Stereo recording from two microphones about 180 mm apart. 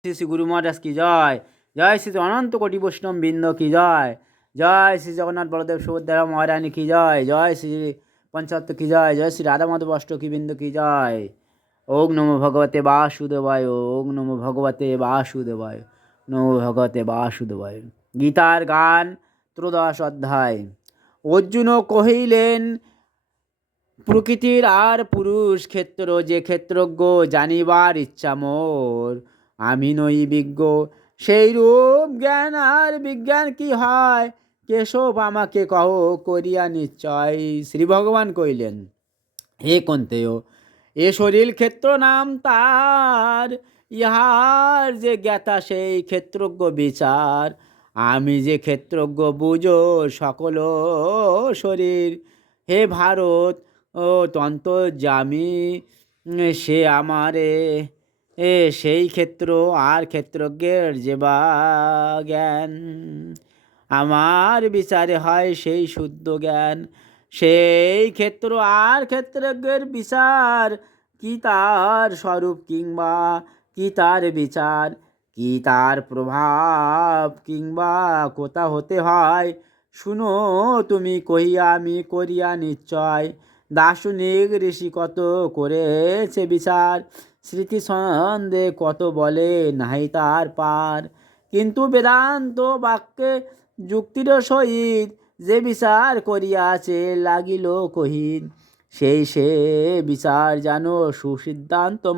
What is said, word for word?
শ্রী শ্রী গুরু মহারাজ কি জয়, জয় শ্রী অনন্ত কোটি বৈষ্ণব বৃন্দ কি জয়, জয় শ্রী জগন্নাথ বলদেব সুভদ্রা মহারানী কি জয়, জয় শ্রী পঞ্চাত্তর কি জয়, জয় শ্রী রাধা মাধব অষ্টকী বৃন্দ কি জয়। ওং নমো ভগবতে বাসুদেবায়, ওং নমো ভগবতে বাসুদেবায়, নমো ভগবতে বাসুদেবায়। গীতার গান ত্রয়োদশ অধ্যায়। অর্জুনও কহিলেন, প্রকৃতির আর পুরুষ ক্ষেত্র যে ক্ষেত্রজ্ঞ জানিবার ইচ্ছা মোর, আমি নই বিজ্ঞ সেই রূপ জ্ঞান আর বিজ্ঞান কি হয়, কেশব আমাকে কহ করিয়া নিশ্চয়। শ্রী ভগবান কহিলেন, হে কন্তেয়, এ শরীর ক্ষেত্র নাম তার, ইহার যে জ্ঞাতা সেই ক্ষেত্রজ্ঞ বিচার, আমি যে ক্ষেত্রজ্ঞ বুঝো সকল শরীর। হে ভারত ও তন্ত্রজামি, সে আমারে এ সেই ক্ষেত্র আর ক্ষেত্রজ্ঞের যে বা জ্ঞান, আমার বিচারে হয় সেই শুদ্ধ জ্ঞান। সেই ক্ষেত্র আর ক্ষেত্রজ্ঞের বিচার, কি তার স্বরূপ কিংবা কি তার বিচার, কি তার প্রভাব কিংবা কোথা হতে হয়, শুনো তুমি কহিয়া আমি করিয়া নিশ্চয়। দার্শনিক ঋষি কত করেছে বিচার, স্মৃতি সন্দেহ কত বলে নাহি তার পার, কিন্তু বেদান্ত বাক্যে যুক্তির সহিত যে বিচার করিয়াছে লাগিল কহিন, সেই সে বিচার জানো সুসিদ্ধান্ত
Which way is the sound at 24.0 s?
30° right (ahead or behind).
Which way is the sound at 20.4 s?
15° right (ahead or behind).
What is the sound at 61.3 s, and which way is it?
Music, 40° right (ahead or behind).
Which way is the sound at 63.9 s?
40° right (ahead or behind).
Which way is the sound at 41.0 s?
30° right (ahead or behind).